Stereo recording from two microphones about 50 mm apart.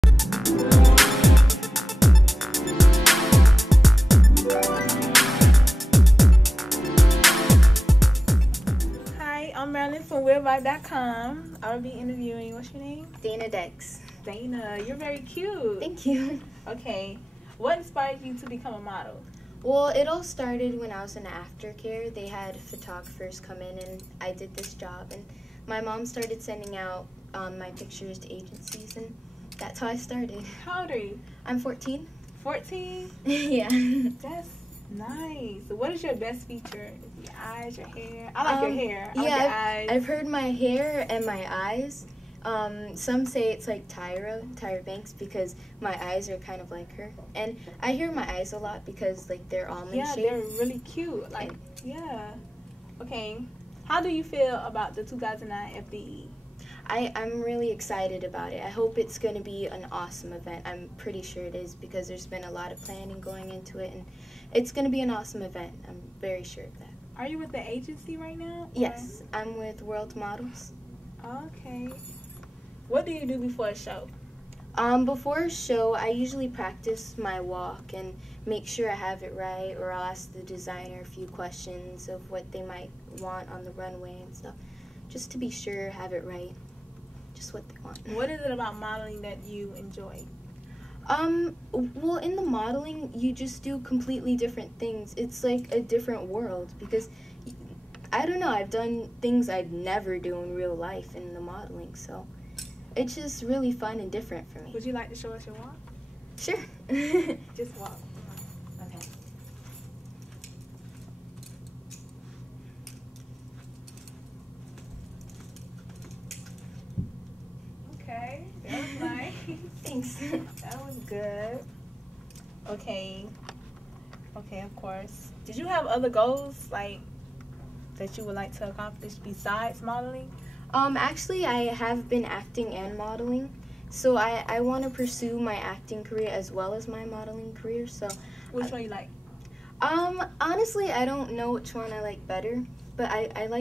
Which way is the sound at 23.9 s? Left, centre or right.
Centre.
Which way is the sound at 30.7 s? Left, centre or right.
Centre.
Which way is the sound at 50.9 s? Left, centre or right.
Centre.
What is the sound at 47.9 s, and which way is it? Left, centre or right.
A woman's voice, centre.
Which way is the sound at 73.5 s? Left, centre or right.
Centre.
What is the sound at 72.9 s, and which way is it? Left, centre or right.
Speech, left.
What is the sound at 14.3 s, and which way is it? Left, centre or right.
A woman's voice, left.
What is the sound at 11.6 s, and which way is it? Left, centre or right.
A woman's voice, centre.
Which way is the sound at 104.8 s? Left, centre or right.
Left.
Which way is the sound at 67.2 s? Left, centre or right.
Centre.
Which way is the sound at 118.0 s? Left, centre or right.
Centre.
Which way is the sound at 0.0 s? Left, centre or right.
Centre.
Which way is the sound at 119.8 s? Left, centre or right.
Centre.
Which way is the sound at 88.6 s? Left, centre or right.
Centre.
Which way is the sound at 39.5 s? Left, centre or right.
Centre.